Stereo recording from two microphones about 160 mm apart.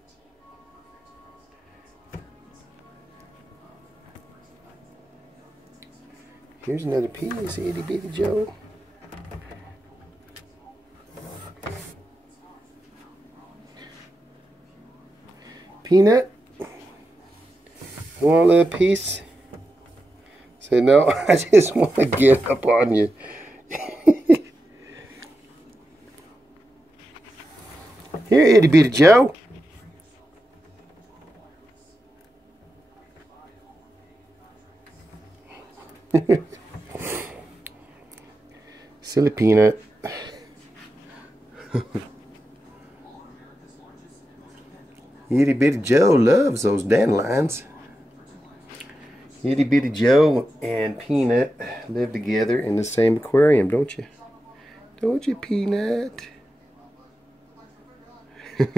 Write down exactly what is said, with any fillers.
Here's another piece, itty bitty Joe. Peanut, you want a little piece? Say no, I just want to get up on you. Here, itty bitty Joe. Silly Peanut. Itty bitty Joe loves those dandelions. Itty bitty Joe and Peanut live together in the same aquarium, don't you? Don't you, Peanut?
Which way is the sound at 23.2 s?
10° right (ahead or behind).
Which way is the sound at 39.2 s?
15° right (ahead or behind).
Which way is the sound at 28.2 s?
20° right (ahead or behind).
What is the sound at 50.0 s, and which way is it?
Speech, centre (ahead or behind).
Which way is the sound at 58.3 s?
Centre (ahead or behind).